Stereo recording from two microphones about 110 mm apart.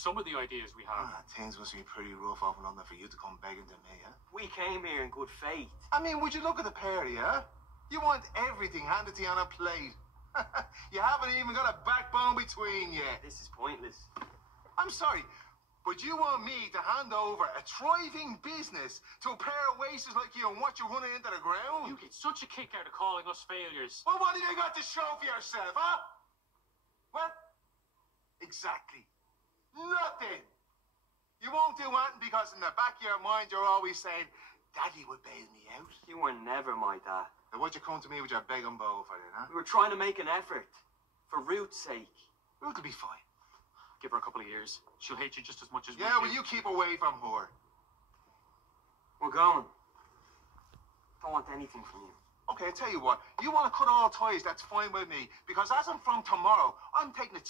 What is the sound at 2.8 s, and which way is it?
A man's voice, 45° right (ahead or behind).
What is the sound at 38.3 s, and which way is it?
Speech, 45° right (ahead or behind).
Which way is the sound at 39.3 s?
25° right (ahead or behind).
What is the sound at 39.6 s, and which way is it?
Speech, 45° right (ahead or behind).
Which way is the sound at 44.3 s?
45° right (ahead or behind).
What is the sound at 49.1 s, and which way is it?
A man's voice, 45° right (ahead or behind).